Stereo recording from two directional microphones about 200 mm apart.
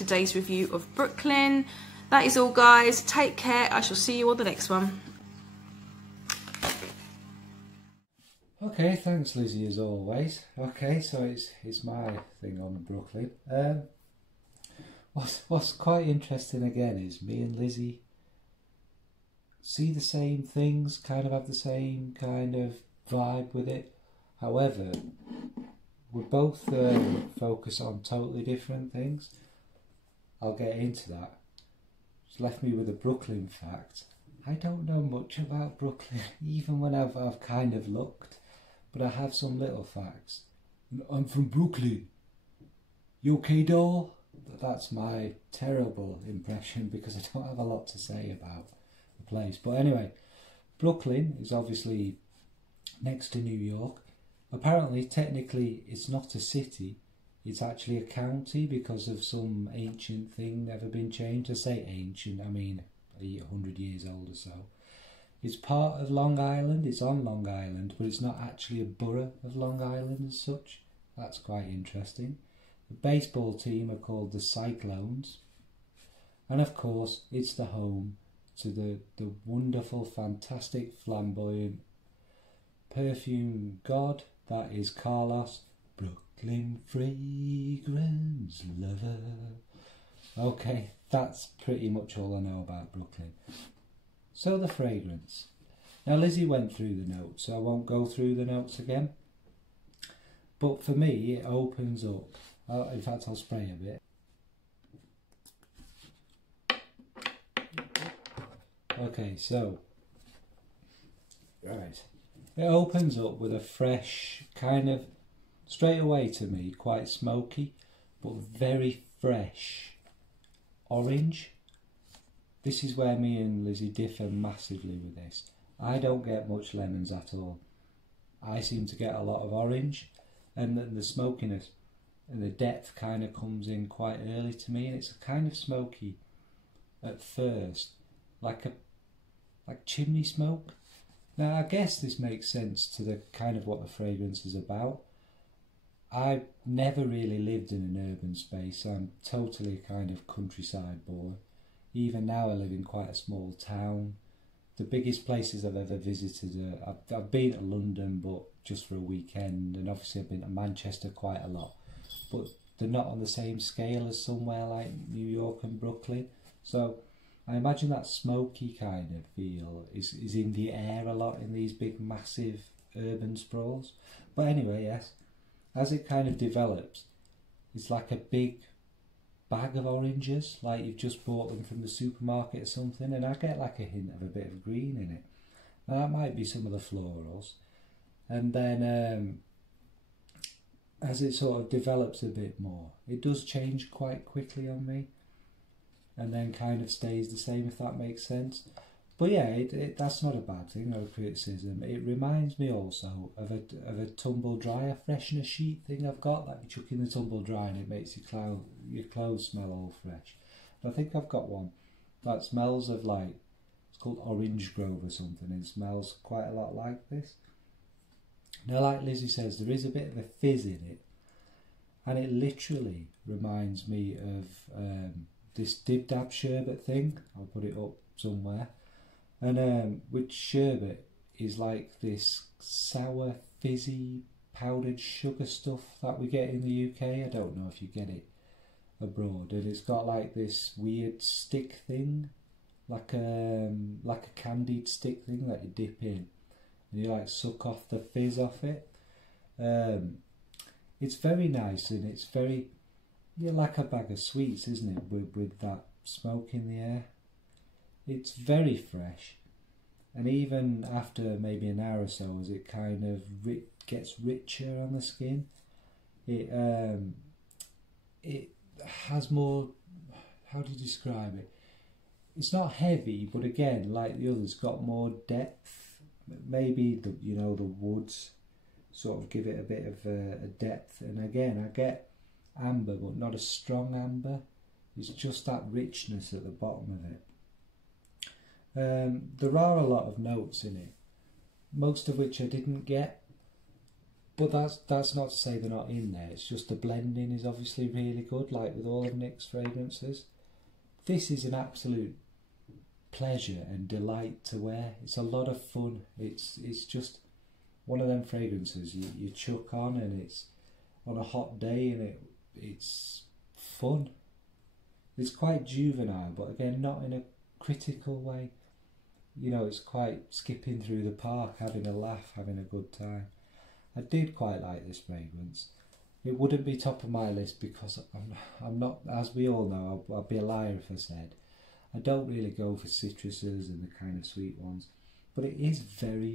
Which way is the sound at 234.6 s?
35° right (ahead or behind).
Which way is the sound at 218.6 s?
35° right (ahead or behind).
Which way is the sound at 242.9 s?
35° right (ahead or behind).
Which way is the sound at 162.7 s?
30° right (ahead or behind).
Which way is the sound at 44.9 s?
35° right (ahead or behind).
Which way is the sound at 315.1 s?
35° right (ahead or behind).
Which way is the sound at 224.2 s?
35° right (ahead or behind).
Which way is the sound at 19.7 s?
30° right (ahead or behind).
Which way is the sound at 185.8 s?
30° right (ahead or behind).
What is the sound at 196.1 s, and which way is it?
Speech, 35° right (ahead or behind).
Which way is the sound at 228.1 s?
35° right (ahead or behind).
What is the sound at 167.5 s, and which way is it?
Speech, 35° right (ahead or behind).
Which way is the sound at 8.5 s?
35° right (ahead or behind).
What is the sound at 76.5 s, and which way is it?
Speech, 35° right (ahead or behind).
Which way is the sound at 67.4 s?
35° right (ahead or behind).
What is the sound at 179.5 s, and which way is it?
Speech, 35° right (ahead or behind).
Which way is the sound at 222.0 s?
35° right (ahead or behind).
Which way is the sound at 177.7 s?
35° right (ahead or behind).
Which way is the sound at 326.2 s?
35° right (ahead or behind).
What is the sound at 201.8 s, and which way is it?
Speech, 35° right (ahead or behind).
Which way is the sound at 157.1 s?
35° right (ahead or behind).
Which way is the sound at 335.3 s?
35° right (ahead or behind).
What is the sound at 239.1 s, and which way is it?
Speech, 35° right (ahead or behind).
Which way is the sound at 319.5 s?
30° right (ahead or behind).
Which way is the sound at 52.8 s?
35° right (ahead or behind).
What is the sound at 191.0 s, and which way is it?
Speech, 35° right (ahead or behind).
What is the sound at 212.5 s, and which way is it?
Speech, 35° right (ahead or behind).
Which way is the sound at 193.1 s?
35° right (ahead or behind).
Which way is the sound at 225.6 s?
35° right (ahead or behind).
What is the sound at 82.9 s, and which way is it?
Speech, 35° right (ahead or behind).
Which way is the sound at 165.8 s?
35° right (ahead or behind).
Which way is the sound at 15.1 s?
30° right (ahead or behind).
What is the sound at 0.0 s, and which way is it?
Speech, 5° left (ahead or behind).